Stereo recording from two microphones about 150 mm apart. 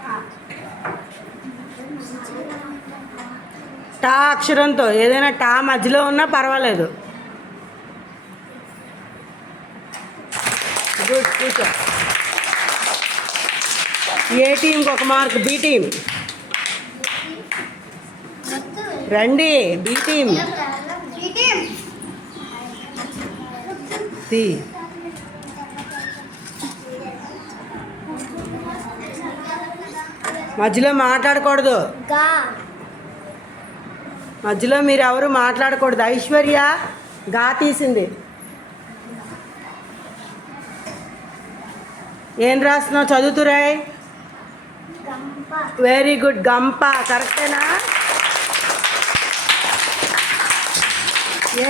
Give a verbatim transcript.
టా అక్షరంతో ఏదైనా టా మధ్యలో ఉన్నా పర్వాలేదు. గుడ్ కూర్చో. ఏ టీంకి ఒక మార్క్, బి టీం రండి. బి టీం తీ. మధ్యలో మాట్లాడకూడదు, మధ్యలో మీరు ఎవరు మాట్లాడకూడదు. ఐశ్వర్య గా తీసింది. ఏం రాస్తున్నావు? చదువుతురాయ్. Very good. గంప కరెక్టేనా?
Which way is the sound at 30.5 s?
Centre (ahead or behind).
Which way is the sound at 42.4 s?
Centre (ahead or behind).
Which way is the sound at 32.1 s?
25° left (ahead or behind).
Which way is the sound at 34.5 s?
Centre (ahead or behind).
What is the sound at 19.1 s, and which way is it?
Speech, 10° right (ahead or behind).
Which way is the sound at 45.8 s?
5° right (ahead or behind).